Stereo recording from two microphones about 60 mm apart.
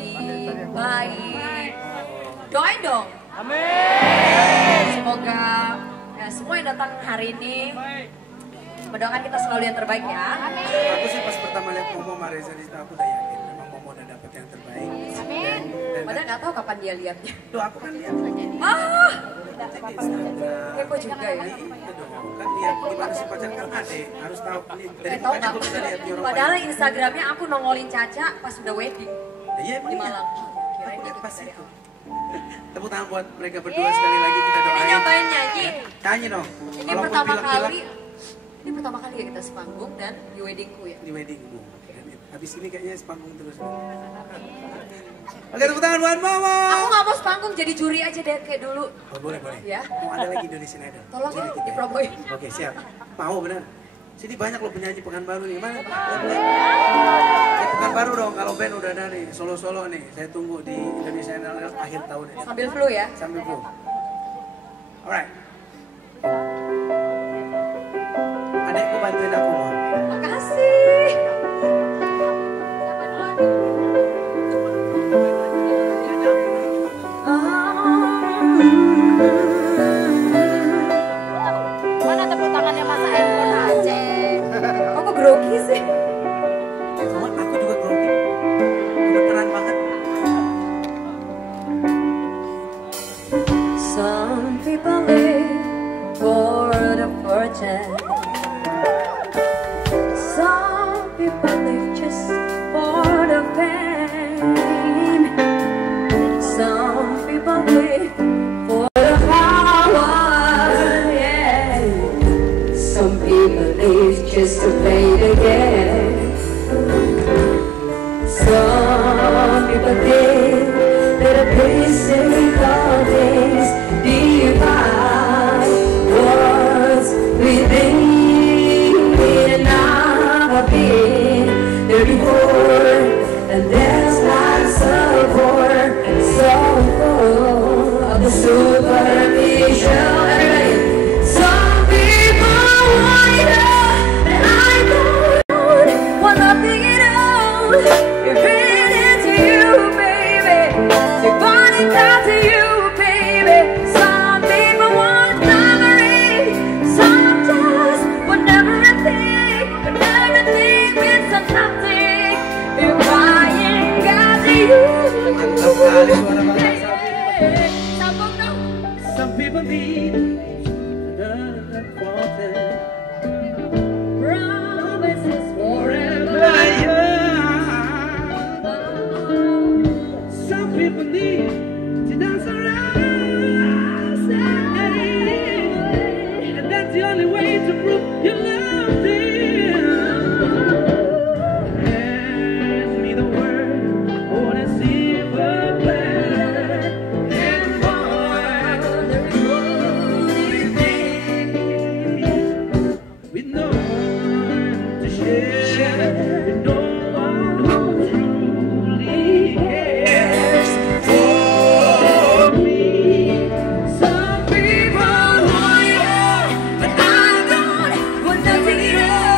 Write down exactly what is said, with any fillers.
Baik. Doain dong. Amin. Semoga ya, semua yang datang hari ini mendoakan kita selalu yang terbaik ya. Amin. Aku sih pas pertama lihat Momo Mareza di situ aku udah yakin memang Momo udah dapet yang terbaik. Amin. Padahal nggak tahu kapan dia lihatnya. Tuh aku kan lihat. Ah. Kepo juga ya. Kan lihat gimana sih pacar kan adek harus tahu. Dari tahu nggak? Padahal Instagramnya aku nongolin Caca pas udah wedding. Iya di Malang. Kirain dia pas itu. Tepuk tangan buat mereka berdua sekali lagi kita doain. Ini nyobain nyanyi. Nyanyi dong. Ini pertama kali. Ini pertama kali ya kita sepanggung dan di weddingku ya. Di weddingku. Habis ini kayaknya sepanggung terus. Oke, tepuk tangan buat Momo. Aku nggak mau sepanggung, jadi juri aja deh kayak dulu. Oh, boleh, boleh. Ya. Mau ada lagi Indonesian Idol. Tolong ya, dipromoin. Oke, siap. Mau benar. Sini banyak loh penyanyi Pekanbaru nih. Mana? Pekanbaru dong, kalau band udah ada nih. Solo-solo nih. Saya tunggu di Indonesian Idol akhir tahun ini. Sambil flu ya? Sambil flu. Alright. Adekku bantuin aku, Mau. Makasih. Mana tepuk tangannya masa handphone aja? Kok kok grogi sih? Cuma aku juga grogi. Kebetulan banget. Some people live for the fortune. Some people live just for the fame. Some people live for the power, yeah. Some people live just to play the game. Some people think that a physical things divide what's within our being. They're before and there's not support, so full of the superficial. Some people wonder that I don't want nothing at all. You're written to you, baby. You're burning down to you, baby. Some people want memory. Some just want everything, but everything means nothing. You're crying out to you. Some people need another quarter. Promises forever young. Some people need to dance around, and that's the only way to prove you love them. Hand me the word for the silver platter, and more the glory with no one to share, with no one who truly cares for me. Some people want you, but I don't want nothing at all.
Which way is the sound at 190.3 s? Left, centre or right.
Left.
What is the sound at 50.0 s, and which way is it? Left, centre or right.
Speech, left.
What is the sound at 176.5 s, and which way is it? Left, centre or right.
Music, right.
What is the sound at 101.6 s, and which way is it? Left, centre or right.
Music, right.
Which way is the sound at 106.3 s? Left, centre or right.
Right.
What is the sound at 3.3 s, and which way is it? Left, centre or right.
Speech, left.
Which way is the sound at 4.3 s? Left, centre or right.
Right.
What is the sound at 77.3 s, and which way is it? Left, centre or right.
Music, right.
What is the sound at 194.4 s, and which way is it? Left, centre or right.
Music, left.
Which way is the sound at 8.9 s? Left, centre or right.
Right.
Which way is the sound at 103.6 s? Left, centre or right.
Right.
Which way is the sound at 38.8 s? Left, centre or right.
Right.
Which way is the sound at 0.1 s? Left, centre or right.
Right.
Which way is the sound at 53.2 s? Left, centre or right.
Right.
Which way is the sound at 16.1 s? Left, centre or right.
Right.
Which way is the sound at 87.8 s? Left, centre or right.
Right.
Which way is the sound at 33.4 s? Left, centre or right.
Right.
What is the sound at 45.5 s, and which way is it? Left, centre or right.
Speech, right.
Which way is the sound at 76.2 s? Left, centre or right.
Centre.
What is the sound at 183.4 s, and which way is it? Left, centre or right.
Music, left.